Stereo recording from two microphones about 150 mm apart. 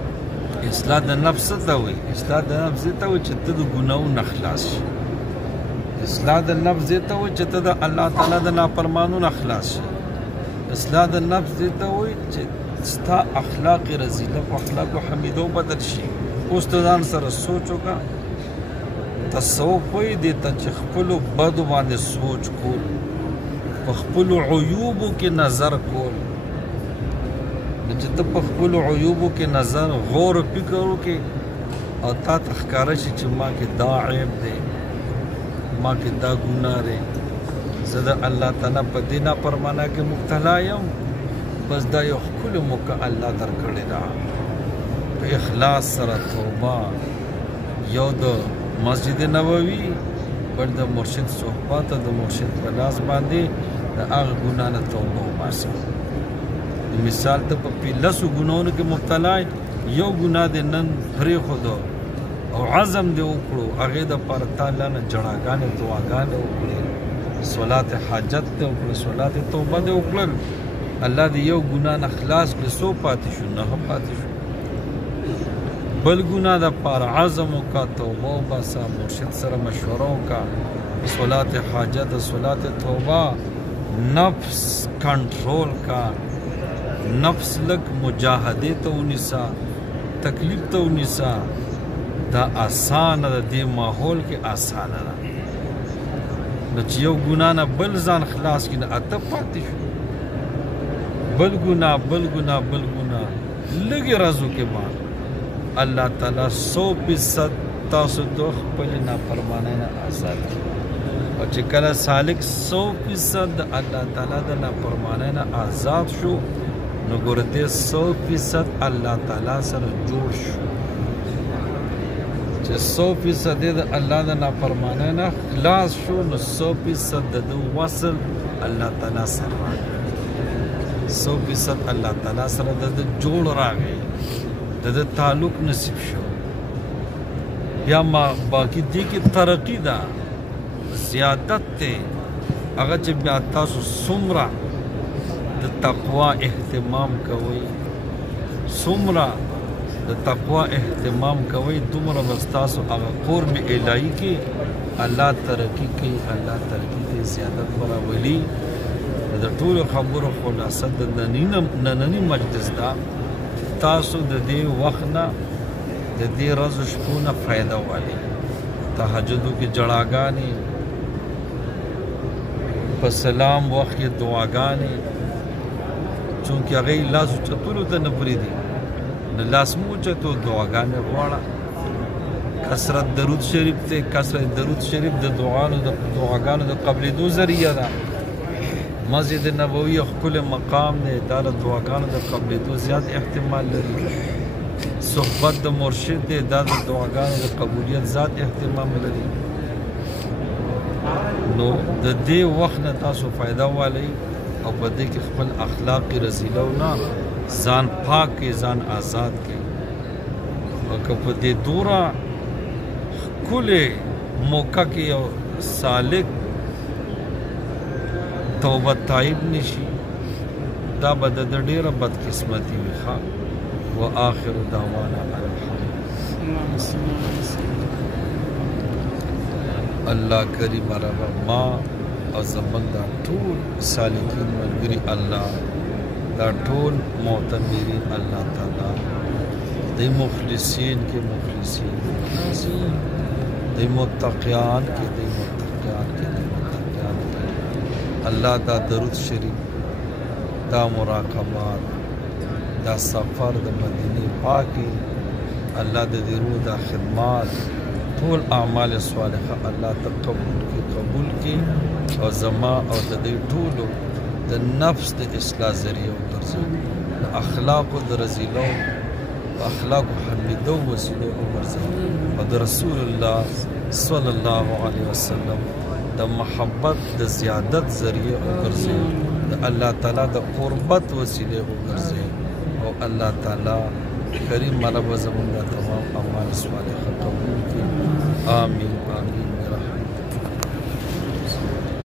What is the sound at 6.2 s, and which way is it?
Speech, 15° right (ahead or behind).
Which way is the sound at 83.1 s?
10° right (ahead or behind).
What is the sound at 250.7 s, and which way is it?
Speech, 15° right (ahead or behind).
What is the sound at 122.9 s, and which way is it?
Speech, 15° right (ahead or behind).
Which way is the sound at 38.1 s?
10° right (ahead or behind).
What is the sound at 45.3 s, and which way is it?
Speech, 15° right (ahead or behind).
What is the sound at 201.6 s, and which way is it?
Speech, 10° right (ahead or behind).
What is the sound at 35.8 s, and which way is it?
Speech, 15° right (ahead or behind).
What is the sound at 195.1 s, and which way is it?
Speech, 10° right (ahead or behind).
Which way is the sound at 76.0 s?
10° right (ahead or behind).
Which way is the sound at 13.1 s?
15° right (ahead or behind).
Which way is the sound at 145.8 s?
10° right (ahead or behind).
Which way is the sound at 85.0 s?
10° right (ahead or behind).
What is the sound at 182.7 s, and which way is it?
Speech, 15° right (ahead or behind).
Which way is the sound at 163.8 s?
15° right (ahead or behind).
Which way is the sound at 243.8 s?
15° right (ahead or behind).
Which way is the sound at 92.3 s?
10° right (ahead or behind).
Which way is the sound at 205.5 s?
15° right (ahead or behind).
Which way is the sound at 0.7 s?
15° right (ahead or behind).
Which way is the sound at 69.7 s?
10° right (ahead or behind).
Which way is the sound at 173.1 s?
15° right (ahead or behind).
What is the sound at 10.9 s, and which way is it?
Speech, 20° right (ahead or behind).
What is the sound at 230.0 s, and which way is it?
Speech, 10° right (ahead or behind).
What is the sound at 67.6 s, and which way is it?
A man's voice, 15° right (ahead or behind).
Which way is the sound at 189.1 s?
10° right (ahead or behind).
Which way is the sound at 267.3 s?
15° right (ahead or behind).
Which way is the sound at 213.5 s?
10° right (ahead or behind).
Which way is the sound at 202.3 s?
10° right (ahead or behind).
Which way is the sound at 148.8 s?
10° right (ahead or behind).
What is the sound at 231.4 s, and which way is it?
Speech, 15° right (ahead or behind).